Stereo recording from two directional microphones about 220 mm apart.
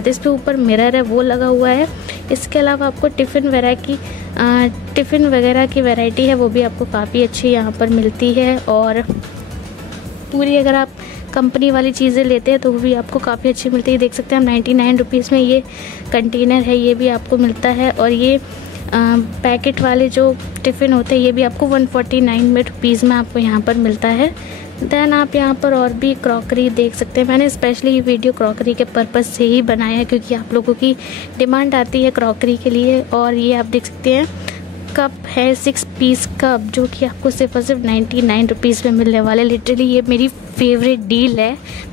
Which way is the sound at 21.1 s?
40° left (ahead or behind).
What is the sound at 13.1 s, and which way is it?
Speech, 65° left (ahead or behind).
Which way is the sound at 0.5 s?
40° left (ahead or behind).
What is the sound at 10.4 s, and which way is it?
A woman's voice, 35° left (ahead or behind).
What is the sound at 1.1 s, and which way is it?
Speech, 50° left (ahead or behind).